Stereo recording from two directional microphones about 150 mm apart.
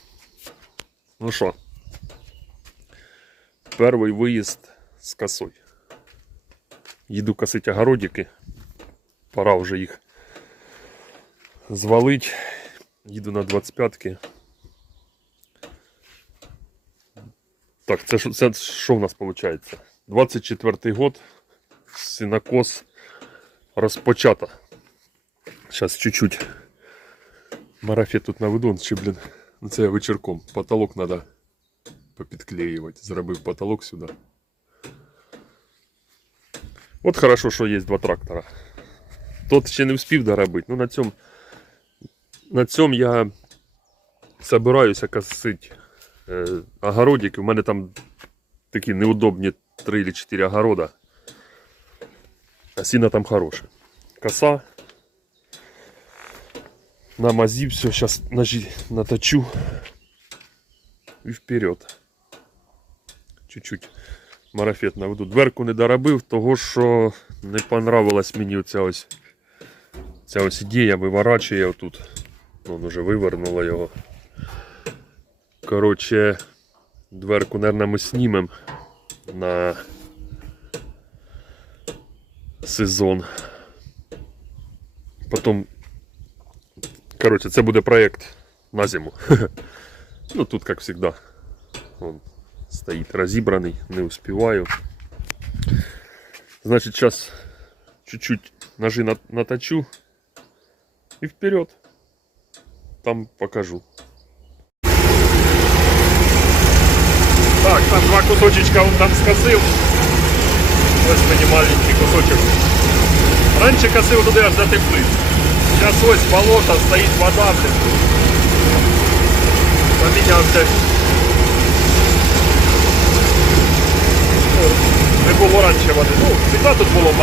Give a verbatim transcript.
Ну що, перший виїзд з косою. Їду косити огородики. Пора вже їх звалити. Їду на двадцять п'ятки. Так, це, це що в нас виходить? двадцять четвертий год. Сінокос розпочато. Зараз чуть-чуть марафет тут наведу, чи, блін, ну це я вечірком. Потолок треба попідклеювати. Зробив потолок сюди. От хорошо, що є два трактора. Тот ще не встиг доробити. Ну на цьому, на цьому я збираюся косити е, огородики. У мене там такі неудобні три чи чотири огорода. А сіно там хороше. Коса. На мазі все, сейчас ножи наточу и вперед. Чуть-чуть марафет наведу. Дверку не доробив, того що не понравилась мені оця ось, ця ось ідея виворачує отут. Вон уже вивернула його. Короче, дверку, наверное, ми знімемо на сезон. Потім, короче, це буде проект на зиму. Ну тут, как всегда, он стоит разобранный, не успеваю. Значит, сейчас чуть-чуть ножи наточу и вперед. Там покажу. Так, там два кусочечка он там скосил. Ось мені маленький кусочек. Раньше косил туди аж за теплицю. Сейчас ось болото, стоит вода. Помінявся. Не було раніше води. Ну, завжди тут було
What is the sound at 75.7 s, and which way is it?
Speech, 10° left (ahead or behind).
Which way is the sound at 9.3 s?
10° left (ahead or behind).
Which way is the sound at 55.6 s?
5° left (ahead or behind).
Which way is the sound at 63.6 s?
Centre (ahead or behind).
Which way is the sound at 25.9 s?
20° right (ahead or behind).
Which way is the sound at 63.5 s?
5° left (ahead or behind).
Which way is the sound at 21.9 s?
5° right (ahead or behind).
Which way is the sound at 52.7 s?
20° left (ahead or behind).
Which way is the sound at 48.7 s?
10° left (ahead or behind).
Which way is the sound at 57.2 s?
10° left (ahead or behind).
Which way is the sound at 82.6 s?
5° left (ahead or behind).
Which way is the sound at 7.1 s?
15° left (ahead or behind).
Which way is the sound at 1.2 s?
Centre (ahead or behind).